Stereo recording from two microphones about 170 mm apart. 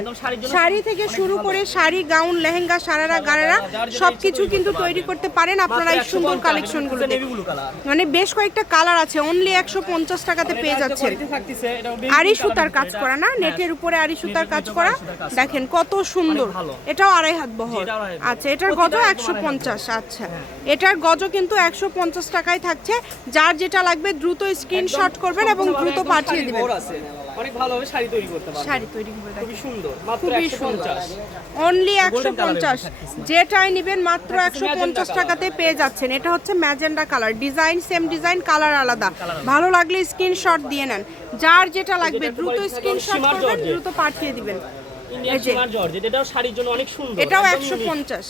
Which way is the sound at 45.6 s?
40° right (ahead or behind).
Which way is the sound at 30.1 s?
10° right (ahead or behind).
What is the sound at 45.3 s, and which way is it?
Speech, 30° right (ahead or behind).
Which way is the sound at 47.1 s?
Centre (ahead or behind).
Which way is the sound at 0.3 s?
15° left (ahead or behind).